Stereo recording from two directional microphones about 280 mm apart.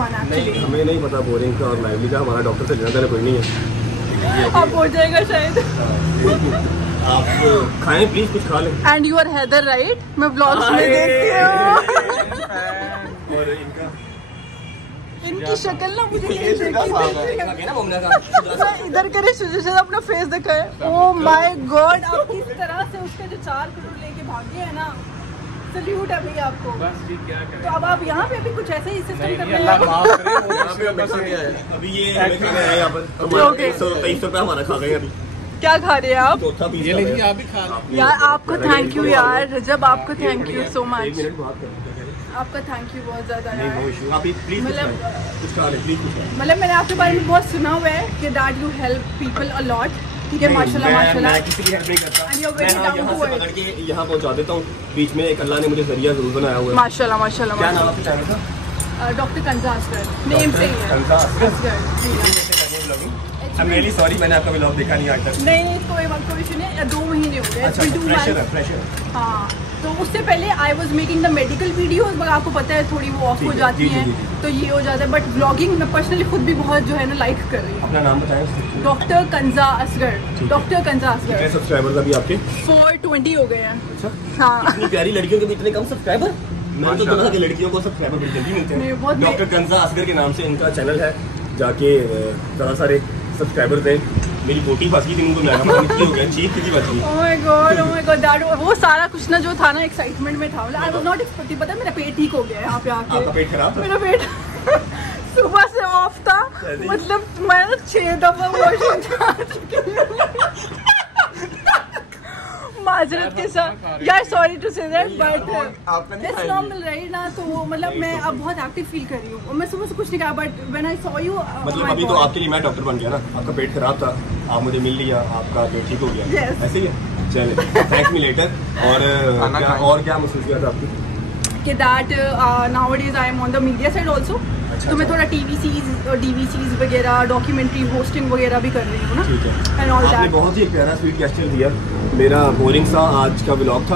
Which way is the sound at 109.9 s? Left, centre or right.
Right.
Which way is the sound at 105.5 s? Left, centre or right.
Centre.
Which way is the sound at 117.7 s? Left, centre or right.
Centre.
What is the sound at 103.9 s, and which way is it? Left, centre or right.
A man's voice, centre.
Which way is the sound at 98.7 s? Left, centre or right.
Centre.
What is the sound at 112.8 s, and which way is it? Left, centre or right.
A man's voice, centre.